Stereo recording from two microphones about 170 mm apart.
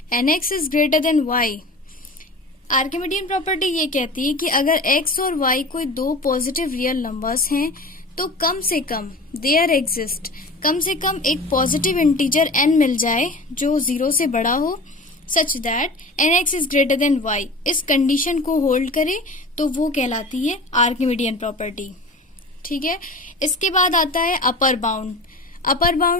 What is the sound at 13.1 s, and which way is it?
A woman's voice, 50° left (ahead or behind).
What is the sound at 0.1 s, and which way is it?
A woman's voice, 55° left (ahead or behind).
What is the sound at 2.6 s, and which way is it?
A woman's voice, 50° left (ahead or behind).